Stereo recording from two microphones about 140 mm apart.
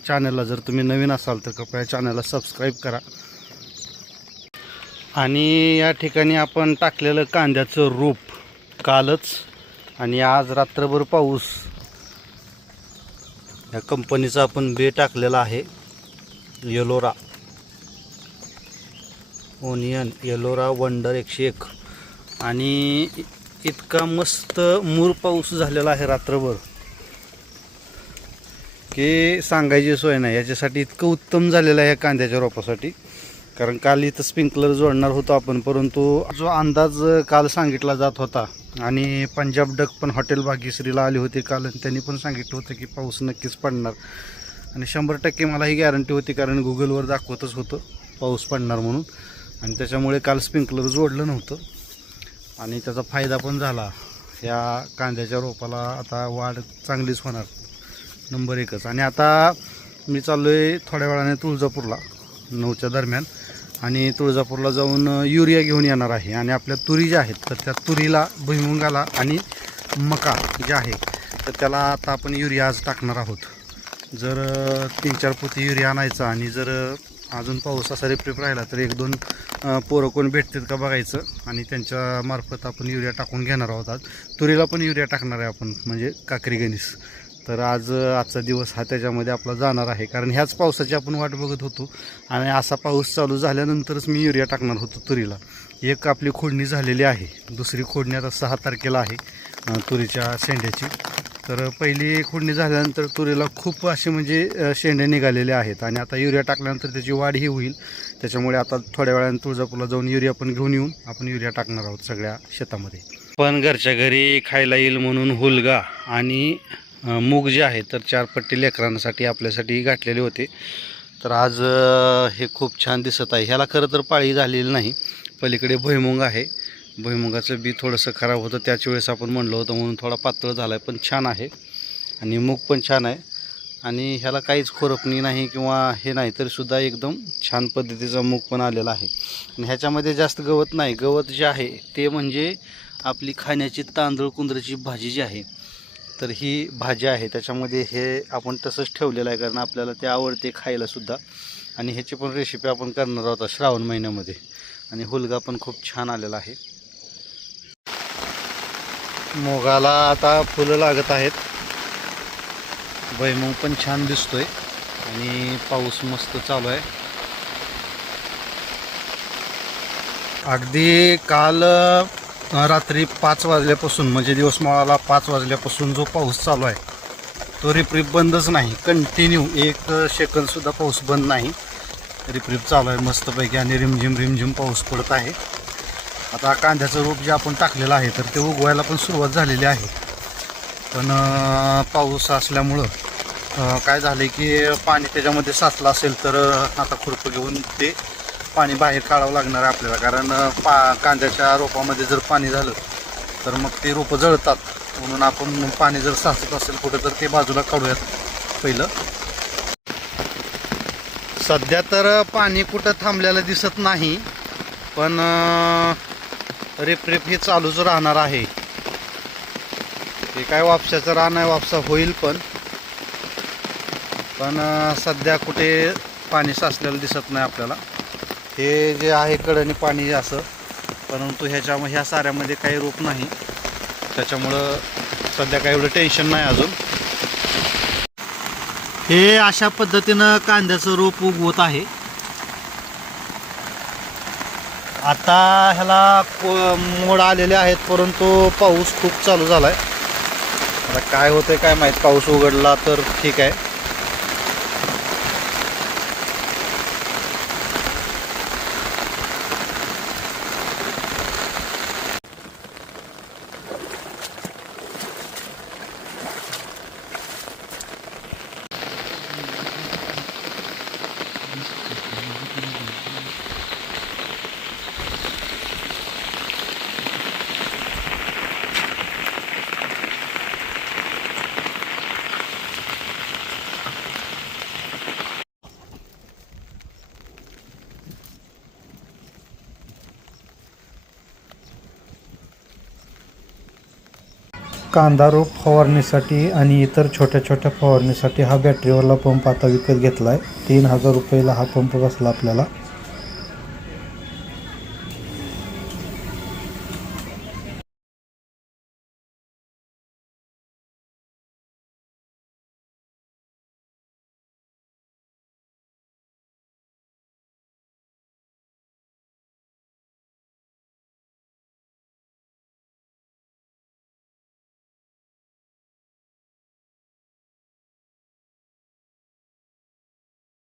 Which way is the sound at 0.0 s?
15° right (ahead or behind).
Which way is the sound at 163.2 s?
Centre (ahead or behind).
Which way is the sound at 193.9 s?
10° right (ahead or behind).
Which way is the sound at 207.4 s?
5° right (ahead or behind).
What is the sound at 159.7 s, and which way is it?
Speech, 10° right (ahead or behind).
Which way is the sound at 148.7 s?
5° right (ahead or behind).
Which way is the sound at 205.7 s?
15° right (ahead or behind).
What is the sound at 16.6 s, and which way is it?
Speech, centre (ahead or behind).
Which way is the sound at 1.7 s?
15° right (ahead or behind).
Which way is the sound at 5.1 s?
10° right (ahead or behind).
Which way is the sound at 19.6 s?
Centre (ahead or behind).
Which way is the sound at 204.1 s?
10° right (ahead or behind).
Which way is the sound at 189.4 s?
10° right (ahead or behind).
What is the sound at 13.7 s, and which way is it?
Speech, centre (ahead or behind).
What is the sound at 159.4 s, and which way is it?
Cricket, 10° left (ahead or behind).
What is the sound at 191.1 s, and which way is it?
Speech, 5° right (ahead or behind).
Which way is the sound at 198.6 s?
5° right (ahead or behind).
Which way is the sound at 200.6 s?
5° right (ahead or behind).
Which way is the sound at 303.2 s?
Centre (ahead or behind).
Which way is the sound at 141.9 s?
5° right (ahead or behind).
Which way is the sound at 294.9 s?
Centre (ahead or behind).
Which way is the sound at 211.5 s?
10° right (ahead or behind).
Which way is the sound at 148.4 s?
5° left (ahead or behind).